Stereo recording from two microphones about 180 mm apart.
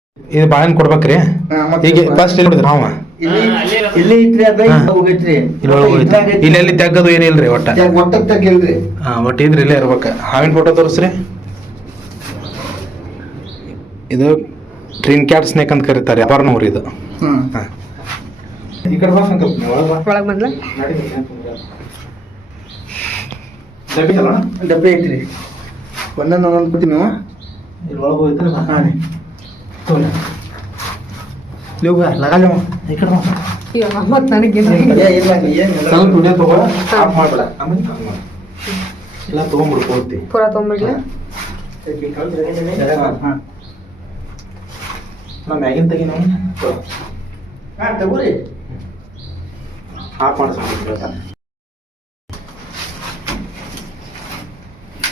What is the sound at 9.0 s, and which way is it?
A man's voice, 10° left (ahead or behind).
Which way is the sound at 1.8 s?
20° left (ahead or behind).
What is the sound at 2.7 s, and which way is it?
A man's voice, 15° left (ahead or behind).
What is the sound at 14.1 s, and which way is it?
A man's voice, 5° left (ahead or behind).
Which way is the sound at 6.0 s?
Centre (ahead or behind).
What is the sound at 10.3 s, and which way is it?
A man's voice, centre (ahead or behind).